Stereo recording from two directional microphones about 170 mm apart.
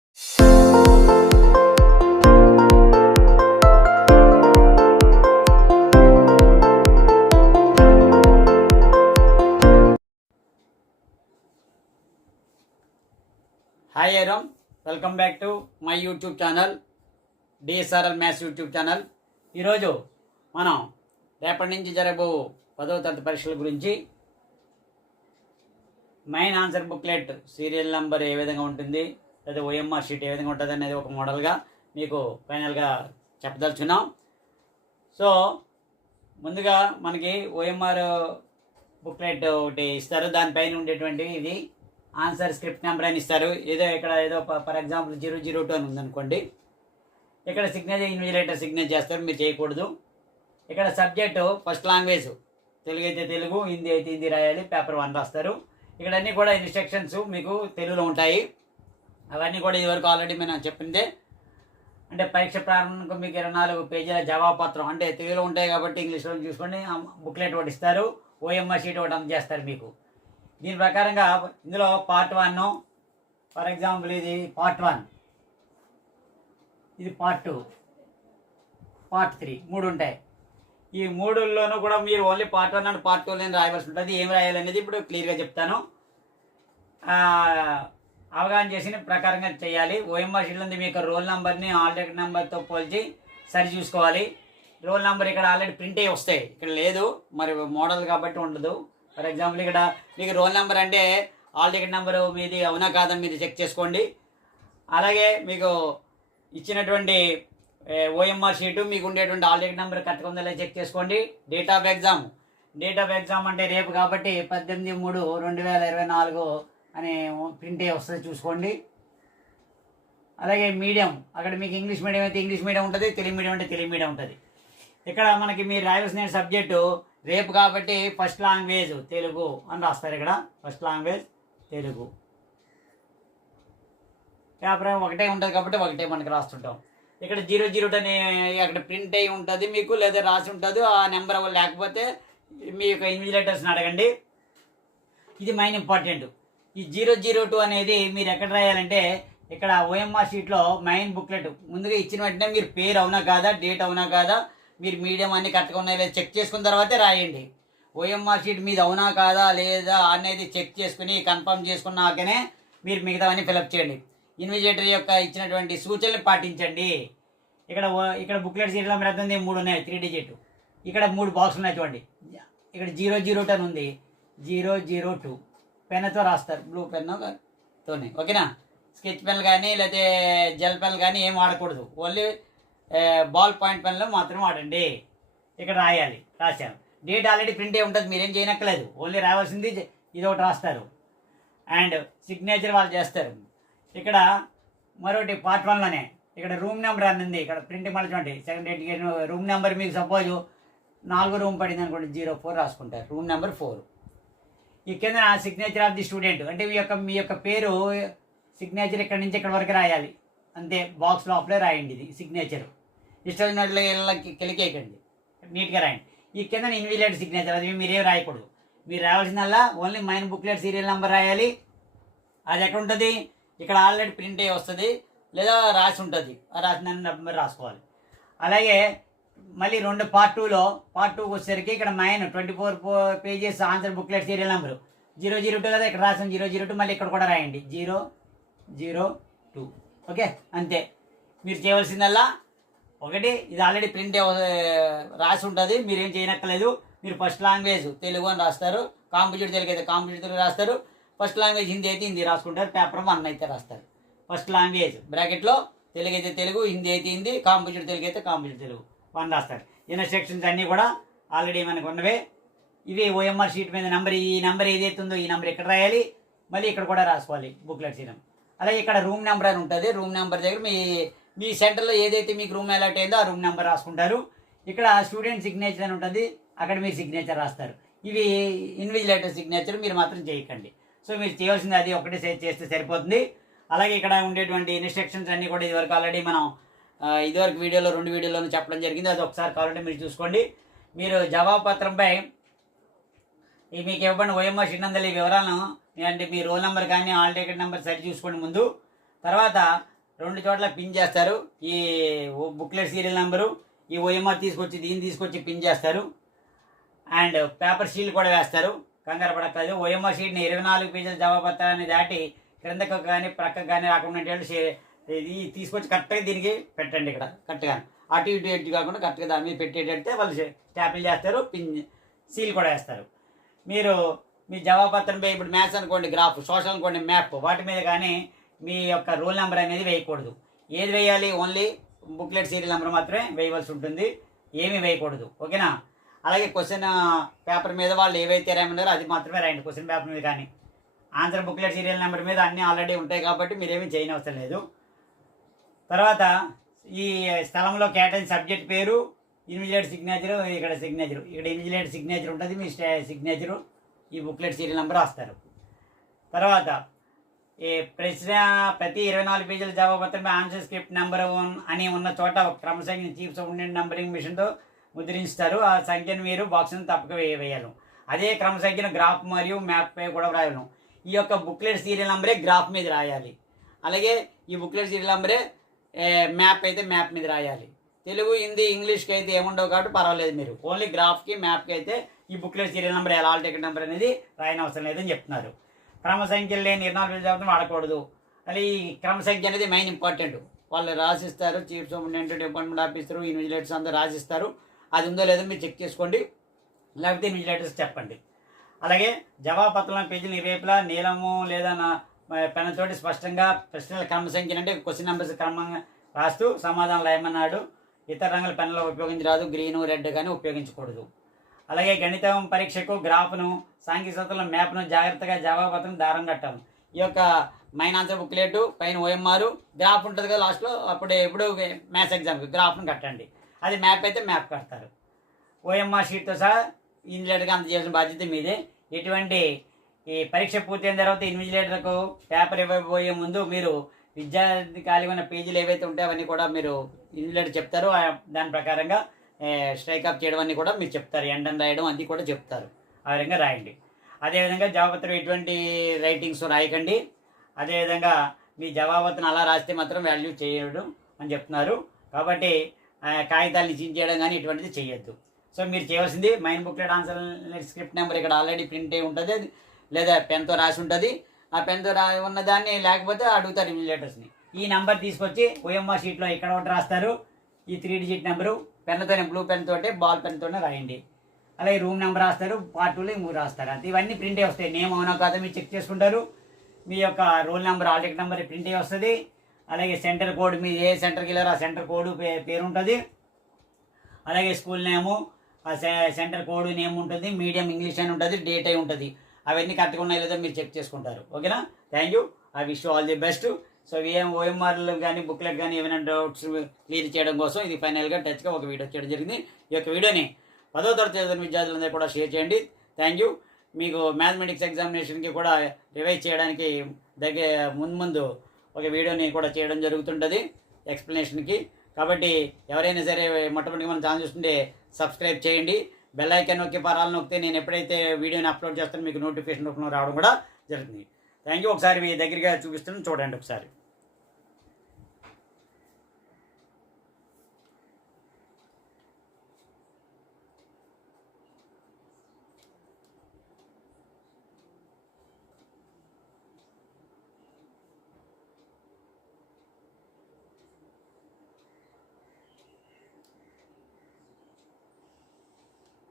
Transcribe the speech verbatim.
Hi everyone, welcome back to my YouTube channel DSRL maths YouTube channel. ఈరోజు మనం రేపటి నుంచి జరగబో పదవ తరగతి పరీక్షల గురించి main answer booklet serial number ఏ విధంగా ఉంటుంది, లేదా ఓఎంఆర్ షీట్ ఏ విధంగా ఉంటుంది అనేది ఒక మోడల్గా మీకు ఫైనల్గా చెప్పదలుచున్నాం. సో ముందుగా మనకి ఓఎంఆర్ బుక్లెట్ ఒకటి ఇస్తారు, దానిపైన ఉండేటువంటి ఇది ఆన్సర్ స్క్రిప్ట్ నెంబర్ అని ఇస్తారు. ఏదో ఇక్కడ ఏదో for example zero zero two అని ఉందనుకోండి, ఇక్కడ సిగ్నేచర్ ఇన్విజిలేటర్ సిగ్నేచర్ చేస్తారు, మీరు చేయకూడదు. ఇక్కడ సబ్జెక్టు ఫస్ట్ లాంగ్వేజ్ తెలుగు అయితే తెలుగు, హిందీ అయితే హిందీ రాయాలి, పేపర్ వన్ రాస్తారు. ఇక్కడ అన్నీ కూడా ఇన్స్ట్రక్షన్స్ మీకు తెలుగులో ఉంటాయి. అవన్నీ కూడా ఇదివరకు ఆల్రెడీ మేము చెప్పిందే. అంటే పరీక్ష ప్రారంభంలో మీకు ఇరవై నాలుగు పేజీల జవాబు పత్రం అంటే తెలుగులో ఉంటాయి కాబట్టి ఇంగ్లీష్లో చూసుకోండి. బుక్లెట్ ఒకటి ఇస్తారు, ఓఎంఆర్ షీట్ ఒకటి అందజేస్తారు మీకు. దీని ప్రకారంగా ఇందులో పార్ట్ వన్, ఫర్ ఎగ్జాంపుల్ ఇది పార్ట్ వన్, ఇది పార్ట్ టూ, పార్ట్ త్రీ, మూడు ఉంటాయి. ఈ మూడుల్లోనూ కూడా మీరు only part one and part టూలో రాయవలసి ఉంటుంది. ఏం రాయాలనేది ఇప్పుడు క్లియర్గా చెప్తాను. అవగాహన చేసిన ప్రకారంగా చేయాలి. ఓఎంఆర్ షీట్లో మీ యొక్క రోల్ నెంబర్ని ఆల్ టికెట్ నెంబర్తో పోల్చి సరి చూసుకోవాలి. రోల్ నెంబర్ ఇక్కడ ఆల్రెడీ ప్రింట్ అయ్యి వస్తాయి, ఇక్కడ లేదు, మరి మోడల్ కాబట్టి ఉండదు. ఫర్ ఎగ్జాంపుల్ ఇక్కడ మీకు రోల్ నెంబర్ అంటే ఆల్ టికెట్ నెంబరు మీది అవునా కాదని మీరు చెక్ చేసుకోండి. అలాగే మీకు ఇచ్చినటువంటి ఓఎంఆర్ షీటు మీకు ఉండేటువంటి ఆల్ టికెట్ నెంబర్ కరెక్ట్గా ఉందో చెక్ చేసుకోండి. Date of exam, date of exam అంటే రేపు కాబట్టి పద్దెనిమిది మూడు రెండు వేల ఇరవై నాలుగు అని ప్రింట్ అయ్యి వస్తుంది, చూసుకోండి. అలాగే మీడియం, అక్కడ మీకు ఇంగ్లీష్ మీడియం అయితే ఇంగ్లీష్ మీడియం ఉంటుంది, తెలుగు మీడియం అంటే తెలుగు మీడియం ఉంటుంది. ఇక్కడ మనకి మీరు రాయాల్సిన సబ్జెక్టు రేపు కాబట్టి ఫస్ట్ లాంగ్వేజ్ తెలుగు అని రాస్తారు. ఇక్కడ ఫస్ట్ లాంగ్వేజ్ తెలుగు, పేపర్ ఒకటే ఉంటుంది కాబట్టి ఒకటే మనకి రాస్తుంటాం. ఇక్కడ జీరో జీరో అని అక్కడ ప్రింట్ అయి ఉంటుంది మీకు, లేదా రాసి ఉంటుంది. ఆ నెంబర్ లేకపోతే మీ యొక్క ఇన్విజిలేటర్స్ని అడగండి. ఇది మెయిన్ ఇంపార్టెంట్. ఈ జీరో జీరో టూ అనేది మీరు ఎక్కడ రాయాలంటే ఇక్కడ ఓఎంఆర్ షీట్లో మెయిన్ బుక్లెట్ ముందుగా ఇచ్చిన వెంటనే మీరు పేరు అవునా కాదా, డేట్ అవునా కాదా, మీరు మీడియం అన్ని కరెక్ట్గా ఉన్నాయి లేదా చెక్ చేసుకున్న తర్వాతే రాయండి. ఓఎంఆర్ షీట్ మీద అవునా కాదా లేదా అనేది చెక్ చేసుకుని కన్ఫర్మ్ చేసుకున్నాకనే మీరు మిగతావన్నీ ఫిలప్ చేయండి. ఇన్విజిలేటర్ యొక్క ఇచ్చినటువంటి సూచనలు పాటించండి. ఇక్కడ ఇక్కడ బుక్లెట్ షీట్లో మీరు అవుతుంది మూడు ఉన్నాయి, త్రీ డిజిట్. ఇక్కడ మూడు బాక్స్ ఉన్నాయి చూడండి. ఇక్కడ జీరో జీరో టూ అని ఉంది, జీరో జీరో టూ పెన్తో రాస్తారు, బ్లూ పెన్తోనే, ఓకేనా. స్కెచ్ పెన్ కానీ లేకపోతే జెల్ పెన్ కానీ ఏం వాడకూడదు, ఓన్లీ బాల్ పాయింట్ పెన్లో మాత్రం వాడండి. ఇక్కడ రాయాలి, రాశాను. డేట్ ఆల్రెడీ ప్రింట్ అయి ఉంటుంది, మీరేం చేయనక్కలేదు, ఓన్లీ రావాల్సింది ఇది ఒకటి రాస్తారు. అండ్ సిగ్నేచర్ వాళ్ళు చేస్తారు. ఇక్కడ మరొకటి పార్ట్ వన్లోనే ఇక్కడ రూమ్ నెంబర్ అన్నది ఇక్కడ ప్రింట్ మళ్ళీ చూడండి. సెకండ్ డేట్ రూమ్ నెంబర్ మీకు సపోజ్ నాలుగు రూమ్ పడింది అనుకోండి, జీరో ఫోర్ రాసుకుంటారు, రూమ్ నెంబర్ ఫోర్. ఈ కింద సిగ్నేచర్ ఆఫ్ ది స్టూడెంట్ అంటే మీ యొక్క మీ యొక్క పేరు సిగ్నేచర్ ఇక్కడ నుంచి ఇక్కడ వరకు రాయాలి, అంతే. బాక్స్ లోపలే రాయండి, ఇది సిగ్నేచర్. ఇష్టమైనట్లు కెలికేయకండి, నీట్గా రాయండి. ఈ కింద ఇన్విజిలేటర్ సిగ్నేచర్, అది మీరేం రాయకూడదు. మీరు రావాల్సిందల్లా only mine booklet serial number రాయాలి. అది ఎక్కడ ఉంటుంది, ఇక్కడ ఆల్రెడీ ప్రింట్ అయ్యి వస్తుంది లేదా రాసి ఉంటుంది, ఆ రాసిన నెంబర్ రాసుకోవాలి. అలాగే మళ్ళీ రెండు పార్ట్ టూలో పార్ట్ టూకి వచ్చేసరికి ఇక్కడ mine twenty four pages answer booklet serial number zero zero two కదా, ఇక్కడ రాసిన జీరో జీరో టూ మళ్ళీ ఇక్కడ కూడా రాయండి, జీరో జీరో టూ, ఓకే. అంతే మీరు చేయవలసిందల్లా. ఒకటి ఇది ఆల్రెడీ ప్రింట్ రాసి ఉంటుంది, మీరేం చేయనక్కలేదు. మీరు ఫస్ట్ లాంగ్వేజ్ తెలుగు అని రాస్తారు, కాంపిటేటివ్ తెలుగు అయితే కాంపిటేటివ్ తెలుగు రాస్తారు, ఫస్ట్ లాంగ్వేజ్ హిందీ అయితే హిందీ రాసుకుంటారు, పేపర్ వన్ అయితే రాస్తారు. ఫస్ట్ లాంగ్వేజ్ బ్రాకెట్లో తెలుగు అయితే తెలుగు, హిందీ అయితే హిందీ, కాంపిటేటివ్ తెలుగు అయితే కాంపిటేటివ్ తెలుగు వన్ రాస్తారు. ఇన్స్ట్రక్షన్స్ అన్నీ కూడా ఆల్రెడీ మనకు ఉన్నవే. ఇవి ఓఎంఆర్ షీట్ మీద నెంబర్, ఈ నెంబర్ ఏదైతే ఉందో ఈ నెంబర్ ఇక్కడ రాయాలి, మళ్ళీ ఇక్కడ కూడా రాసుకోవాలి బుక్లెట్ సీరం. అలాగే ఇక్కడ రూమ్ నెంబర్ అని ఉంటుంది, రూమ్ నెంబర్ దగ్గర మీ మీ సెంటర్లో ఏదైతే మీకు రూమ్ అలాట్ అయిందో ఆ రూమ్ నెంబర్ రాసుకుంటారు. ఇక్కడ స్టూడెంట్ సిగ్నేచర్ అని ఉంటుంది, అక్కడ మీరు సిగ్నేచర్ రాస్తారు. ఇవి ఇన్విజిలేటర్ సిగ్నేచర్, మీరు మాత్రం చేయకండి. సో మీరు చేయవలసింది అది ఒకటి చేస్తే సరిపోతుంది. అలాగే ఇక్కడ ఉండేటువంటి ఇన్స్ట్రక్షన్స్ అన్నీ కూడా ఇదివరకు ఆల్రెడీ మనం ఇదివరకు వీడియోలో రెండు వీడియోలో చెప్పడం జరిగింది, అది ఒకసారి కావాలంటే మీరు చూసుకోండి. మీరు జవాబు పత్రంపై మీకు ఇవ్వబడిన ఓఎంఆర్ షీట్ నందలి వివరాలను అంటే మీ రోల్ నెంబర్ కానీ హాల్ టికెట్ నెంబర్ సరి చూసుకోండి ముందు. తర్వాత రెండు చోట్ల పిన్ చేస్తారు. ఈ బుక్లెట్ సీరియల్ నెంబరు, ఈ ఓఎంఆర్ తీసుకొచ్చి దీన్ని తీసుకొచ్చి పిన్ చేస్తారు. అండ్ పేపర్ షీల్ కూడా వేస్తారు. కంగారు పడక్కలేదు. ఓఎంఆర్ షీట్ని ఇరవై నాలుగు పేజీల జవాబుపత్రాన్ని దాటి క్రిందకు కానీ ప్రక్కకు కానీ రాకుండా ఇది తీసుకొచ్చి కరెక్ట్గా దీనికి పెట్టండి. ఇక్కడ కరెక్ట్గా అటు ఇటు ఎటు కాకుండా కరెక్ట్గా దాని మీద పెట్టేటట్టే వాళ్ళు స్టాపిల్ చేస్తారు, పిన్ సీల్ కూడా వేస్తారు. మీరు మీ జవాబుపత్రంపై ఇప్పుడు మ్యాథ్స్ అనుకోండి, గ్రాఫ్, సోషల్ అనుకోండి, మ్యాప్, వాటి మీద కానీ మీ యొక్క రోల్ నెంబర్ అనేది వేయకూడదు. ఏది వేయాలి? ఓన్లీ బుక్లెట్ సీరియల్ నెంబర్ మాత్రమే వేయవలసి ఉంటుంది, ఏమీ వేయకూడదు. ఓకేనా? అలాగే క్వశ్చన్ పేపర్ మీద వాళ్ళు ఏవైతే రాయమన్నారో అది మాత్రమే రాయండి క్వశ్చన్ పేపర్ మీద. కానీ ఆన్సర్ బుక్లెట్ సీరియల్ నెంబర్ మీద అన్నీ ఆల్రెడీ ఉంటాయి కాబట్టి మీరేమీ చేయనవసరం లేదు. తర్వాత ఈ స్థలంలో కేటాయించిన సబ్జెక్ట్ పేరు, ఇన్విజిలేటర్ సిగ్నేచరు, ఇక్కడ సిగ్నేచరు, ఇక్కడ ఇన్విజిలేటర్ సిగ్నేచర్ ఉంటుంది, మీ స్టే సిగ్నేచరు, ఈ బుక్లెట్ సీరియల్ నెంబర్ వస్తారు. తర్వాత ఈ ప్రశ్న ప్రతి ఇరవై నాలుగు పేజీల జవాబుపత్రంపై ఆన్సర్ స్క్రిప్ట్ నెంబర్ వన్ అని ఉన్న చోట ఒక క్రమసంఖ్య చీఫ్ సూపరింటెండెంట్ నంబరింగ్ మిషన్తో ముద్రించుతారు. ఆ సంఖ్యను మీరు బాక్స్ను తప్పక వేయ వేయాలి. అదే క్రమసంఖ్యను గ్రాఫ్ మరియు మ్యాప్ పై కూడా రాయాలి. ఈ యొక్క బుక్లెట్ సీరియల్ నెంబరే గ్రాఫ్ మీద రాయాలి. అలాగే ఈ బుక్లెట్ సీరియల్ నెంబరే మ్యాప్ అయితే మ్యాప్ మీద రాయాలి. తెలుగు, హిందీ, ఇంగ్లీష్కి అయితే ఏముండవు కాబట్టి పర్వాలేదు. మీరు ఓన్లీ గ్రాఫ్కి మ్యాప్కి అయితే ఈ బుక్లెట్ సీరియల్ నెంబర్ ఎలా హాల్ టికెట్ నెంబర్ అనేది రాయని అవసరం లేదని చెప్తున్నారు. క్రమ సంఖ్యలు లేని ఇరవై నాలుగు పేజీల వాడకూడదు. అది ఈ క్రమ సంఖ్య అనేది మెయిన్ ఇంపార్టెంట్. వాళ్ళు రాసిస్తారు, chief superintendent, department officer, invigilators అందరూ రాసిస్తారు. అది ఉందో లేదో మీరు చెక్ చేసుకోండి, లేకపోతే ఇన్విజిలేటర్స్ చెప్పండి. అలాగే జవాబుపత్రం పేజీల ఇరువైపులా నీలము లేదా పెన్నుతోటి స్పష్టంగా ప్రశ్నల క్రమ సంఖ్యను అంటే క్వశ్చన్ నెంబర్స్ క్రమంగా రాస్తూ సమాధానం రాయమన్నాడు. ఇతర రంగుల పెన్నులు ఉపయోగించరాదు, గ్రీను, రెడ్ కానీ ఉపయోగించకూడదు. అలాగే గణితం పరీక్షకు గ్రాఫ్ను, సాంఘిక శాస్త్రంలో మ్యాప్ను జాగ్రత్తగా జవాబుపత్రం దారం కట్టాము. ఈ యొక్క మైన్ ఆన్సర్ బుక్లెట్ పైన ఓఎంఆర్ గ్రాఫ్ ఉంటుంది కదా లాస్ట్లో, అప్పుడు ఎప్పుడు మ్యాథ్స్ ఎగ్జామ్కి గ్రాఫ్ను కట్టండి. అది మ్యాప్ అయితే మ్యాప్ కడతారు. ఓఎంఆర్ షీట్తో సహా ఇన్విజిలేటర్గా అందజేయాల్సిన బాధ్యత మీదే. ఎటువంటి ఈ పరీక్ష పూర్తయిన తర్వాత ఇన్విజిలేటర్కు పేపర్ ఇవ్వబోయే ముందు మీరు విద్యార్థి ఖాళీ ఉన్న పేజీలు ఏవైతే ఉంటాయో అవన్నీ కూడా మీరు ఇన్విజిలేటర్ చెప్తారు. దాని ప్రకారంగా స్ట్రైక్ అప్ చేయడం అన్నీ కూడా మీరు చెప్తారు, ఎండని రాయడం అన్నీ కూడా చెప్తారు. ఆ విధంగా రాయండి. అదేవిధంగా జవాబుపత్రం ఎటువంటి రైటింగ్స్ రాయకండి. అదేవిధంగా మీ జవాబుపత్రం అలా రాస్తే మాత్రం వాల్యూ చేయడం అని చెప్తున్నారు. కాబట్టి కాగితాలు చించేయడం కానీ ఇటువంటిది చేయొద్దు. సో మీరు చేయవలసింది mine booklet answer script number ఇక్కడ ఆల్రెడీ ప్రింట్ అయి ఉంటుంది, లేదా పెన్తో రాసి ఉంటుంది. ఆ పెన్తో రా ఉన్నదాన్ని లేకపోతే అడుగుతారు ఇన్విజిలేటర్స్ని. ఈ నెంబర్ తీసుకొచ్చి ఓఎంఆర్ షీట్లో ఇక్కడ ఒకటి రాస్తారు, ఈ three digit number పెన్తోనే, blue pen తోటే, బాల్ పెన్తోనే రాయండి. అలాగే రూమ్ నెంబర్ రాస్తారు, పార్ట్ టూలో మూడు రాస్తారు. అంతే, ఇవన్నీ ప్రింట్ అయ్యి వస్తాయి. నేమ్ అవునా కాదా మీరు చెక్ చేసుకుంటారు. మీ యొక్క roll number, hall ticket number print అయ్యి వస్తుంది. అలాగే సెంటర్ కోడ్, మీ ఏ సెంటర్కి వెళ్ళారో ఆ సెంటర్ కోడ్ పేరు ఉంటుంది. అలాగే స్కూల్ నేము, ఆ సెంటర్ కోడ్ నేమ్ ఉంటుంది, మీడియం ఇంగ్లీష్ అని ఉంటుంది, డేట్ అయి ఉంటుంది. అవన్నీ కరెక్ట్గా ఉన్నాయో లేదో మీరు చెక్ చేసుకుంటారు. ఓకేనా? Thank you. I wish you all the best. So ఏం ఓఎంఆర్లు కానీ బుక్లెట్ కానీ ఏమైనా డౌట్స్ క్లియర్ చేయడం కోసం ఇది ఫైనల్గా టచ్గా ఒక వీడియో చేయడం జరిగింది. ఈ యొక్క వీడియోని పదో తరగతి చదివిన విద్యార్థులందరూ కూడా షేర్ చేయండి. Thank you. మీకు మ్యాథమెటిక్స్ ఎగ్జామినేషన్కి కూడా రివైజ్ చేయడానికి దగ్గర ముందు ముందు ఒక వీడియోని కూడా చేయడం జరుగుతుంటుంది ఎక్స్ప్లెనేషన్కి. కాబట్టి ఎవరైనా సరే మొట్టమొదటిగా మన ఛానల్ చూస్తుంటే సబ్స్క్రైబ్ చేయండి. బెల్ ఐకాన్ నొక్కి పరాలు నొక్కితే నేను ఎప్పుడైతే వీడియోని అప్లోడ్ చేస్తానో మీకు నోటిఫికేషన్ రూపంలో రావడం కూడా జరుగుతుంది. Thank you. ఒకసారి మీ దగ్గరగా చూపిస్తాను, చూడండి ఒకసారి.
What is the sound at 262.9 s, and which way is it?
Speech, 10° left (ahead or behind).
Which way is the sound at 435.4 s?
25° left (ahead or behind).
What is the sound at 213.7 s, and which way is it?
A man's voice, 25° left (ahead or behind).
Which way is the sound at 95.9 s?
30° left (ahead or behind).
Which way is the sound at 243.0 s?
15° left (ahead or behind).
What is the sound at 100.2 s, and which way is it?
Speech, 35° left (ahead or behind).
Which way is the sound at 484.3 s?
5° left (ahead or behind).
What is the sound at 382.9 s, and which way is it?
Speech, 25° left (ahead or behind).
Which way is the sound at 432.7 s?
20° left (ahead or behind).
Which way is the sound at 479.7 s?
5° left (ahead or behind).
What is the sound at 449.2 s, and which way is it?
Speech, 25° left (ahead or behind).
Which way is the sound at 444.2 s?
10° left (ahead or behind).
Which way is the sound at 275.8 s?
Centre (ahead or behind).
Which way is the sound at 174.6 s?
10° left (ahead or behind).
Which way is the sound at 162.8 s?
15° left (ahead or behind).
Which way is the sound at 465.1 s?
15° left (ahead or behind).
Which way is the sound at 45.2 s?
30° left (ahead or behind).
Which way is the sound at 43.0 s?
30° left (ahead or behind).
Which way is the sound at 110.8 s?
25° left (ahead or behind).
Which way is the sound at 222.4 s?
20° left (ahead or behind).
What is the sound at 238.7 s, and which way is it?
Speech, 5° left (ahead or behind).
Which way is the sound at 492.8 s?
25° left (ahead or behind).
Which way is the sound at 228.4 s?
10° left (ahead or behind).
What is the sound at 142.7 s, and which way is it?
A man's voice, 30° left (ahead or behind).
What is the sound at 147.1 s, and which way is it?
Speech, 25° left (ahead or behind).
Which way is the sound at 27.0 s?
25° left (ahead or behind).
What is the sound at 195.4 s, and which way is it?
A man's voice, centre (ahead or behind).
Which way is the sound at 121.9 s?
10° left (ahead or behind).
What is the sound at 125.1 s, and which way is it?
Speech, 15° left (ahead or behind).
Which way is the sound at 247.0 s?
15° left (ahead or behind).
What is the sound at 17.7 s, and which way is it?
Speech, 25° left (ahead or behind).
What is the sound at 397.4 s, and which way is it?
Speech, 10° left (ahead or behind).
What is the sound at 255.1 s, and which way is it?
Speech, 25° left (ahead or behind).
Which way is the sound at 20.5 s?
25° left (ahead or behind).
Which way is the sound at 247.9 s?
25° left (ahead or behind).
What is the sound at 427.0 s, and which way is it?
A man's voice, 25° left (ahead or behind).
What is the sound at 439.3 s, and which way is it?
Speech, 25° left (ahead or behind).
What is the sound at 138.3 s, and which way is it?
Speech, 30° left (ahead or behind).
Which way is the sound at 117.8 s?
10° left (ahead or behind).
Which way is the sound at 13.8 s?
25° left (ahead or behind).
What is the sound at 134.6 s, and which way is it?
Speech, 15° left (ahead or behind).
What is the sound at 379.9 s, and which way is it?
Speech, 25° left (ahead or behind).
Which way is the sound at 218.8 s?
10° left (ahead or behind).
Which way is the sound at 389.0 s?
25° left (ahead or behind).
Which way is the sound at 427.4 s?
25° left (ahead or behind).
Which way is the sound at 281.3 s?
10° left (ahead or behind).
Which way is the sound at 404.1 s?
25° left (ahead or behind).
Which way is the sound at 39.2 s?
25° left (ahead or behind).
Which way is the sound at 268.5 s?
15° left (ahead or behind).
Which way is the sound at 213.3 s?
15° left (ahead or behind).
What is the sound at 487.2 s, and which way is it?
A man's voice, 10° left (ahead or behind).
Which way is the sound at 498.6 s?
30° left (ahead or behind).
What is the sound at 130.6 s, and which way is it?
Speech, 10° left (ahead or behind).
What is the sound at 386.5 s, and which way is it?
Speech, 10° left (ahead or behind).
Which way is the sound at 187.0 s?
15° left (ahead or behind).